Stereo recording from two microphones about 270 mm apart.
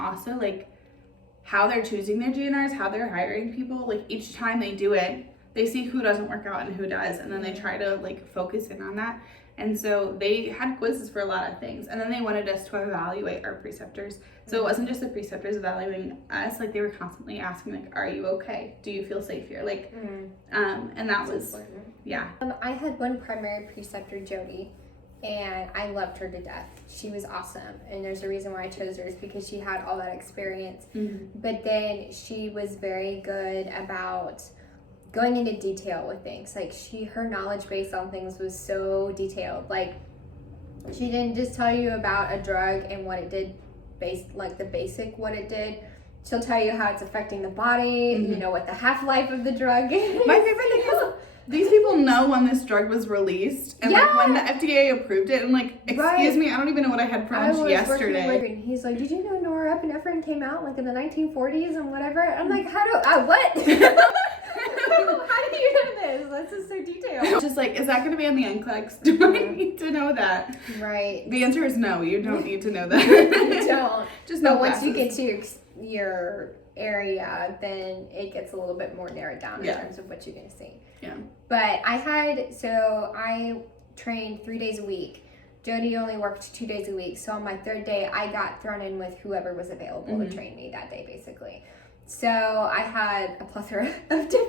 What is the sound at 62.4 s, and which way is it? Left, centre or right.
A woman's voice, centre.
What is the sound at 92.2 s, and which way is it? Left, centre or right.
A woman's voice, centre.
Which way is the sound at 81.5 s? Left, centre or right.
Centre.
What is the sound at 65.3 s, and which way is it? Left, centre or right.
A woman's voice, centre.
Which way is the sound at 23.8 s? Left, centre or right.
Centre.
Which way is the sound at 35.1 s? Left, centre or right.
Centre.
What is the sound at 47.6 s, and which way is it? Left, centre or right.
A woman's voice, centre.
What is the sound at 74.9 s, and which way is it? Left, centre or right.
A woman's voice, centre.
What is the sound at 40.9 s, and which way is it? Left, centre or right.
A woman's voice, centre.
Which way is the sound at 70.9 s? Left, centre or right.
Centre.